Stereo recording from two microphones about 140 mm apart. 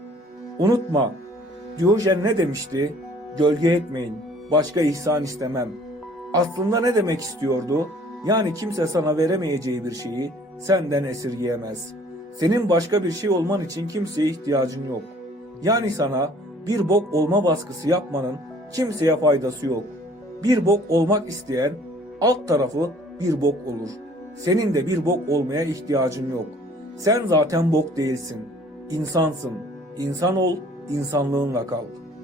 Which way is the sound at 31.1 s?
25° right (ahead or behind).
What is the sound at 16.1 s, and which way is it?
Speech, 25° right (ahead or behind).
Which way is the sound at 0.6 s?
25° right (ahead or behind).